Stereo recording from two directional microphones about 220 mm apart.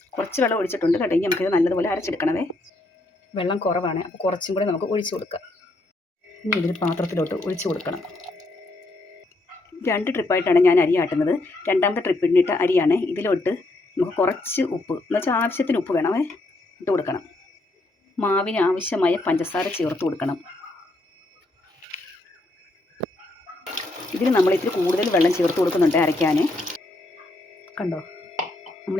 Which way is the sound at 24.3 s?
10° left (ahead or behind).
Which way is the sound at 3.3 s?
20° left (ahead or behind).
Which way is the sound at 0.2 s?
10° left (ahead or behind).